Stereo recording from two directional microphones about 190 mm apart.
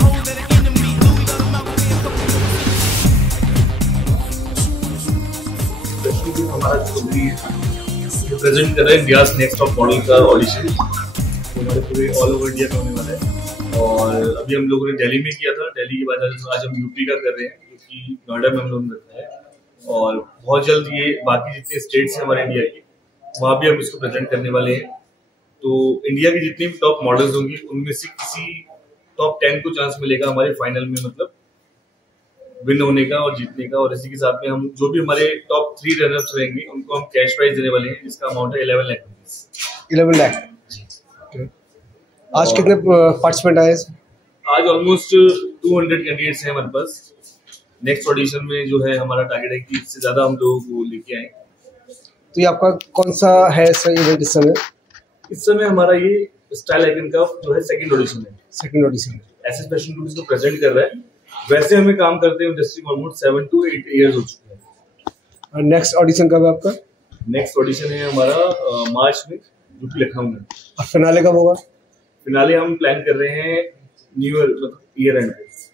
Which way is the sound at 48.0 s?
5° left (ahead or behind).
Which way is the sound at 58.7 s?
25° right (ahead or behind).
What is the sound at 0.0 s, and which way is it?
Music, centre (ahead or behind).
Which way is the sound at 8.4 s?
Centre (ahead or behind).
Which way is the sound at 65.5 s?
25° right (ahead or behind).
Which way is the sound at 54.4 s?
25° right (ahead or behind).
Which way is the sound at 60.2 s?
10° right (ahead or behind).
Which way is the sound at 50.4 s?
Centre (ahead or behind).